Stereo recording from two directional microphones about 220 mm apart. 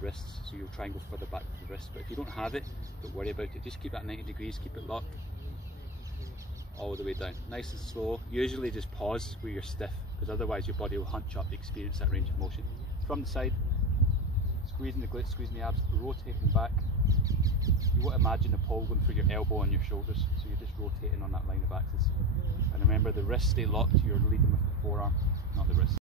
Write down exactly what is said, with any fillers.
wrists, so you'll try and go further back with the wrist. But if you don't have it, don't worry about it. Just keep it at ninety degrees, keep it locked all the way down, nice and slow. Usually just pause where you're stiff, because otherwise your body will hunch up to experience that range of motion. From the side, squeezing the glutes, squeezing the abs, rotating back. You want to imagine a pole going through your elbow and your shoulders, so you're just rotating on that line of axis. And remember, the wrists stay locked, you're leading with the forearm, not the wrist.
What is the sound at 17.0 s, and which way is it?
Bird, 15° right (ahead or behind).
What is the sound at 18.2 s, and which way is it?
Speech, centre (ahead or behind).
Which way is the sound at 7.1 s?
5° left (ahead or behind).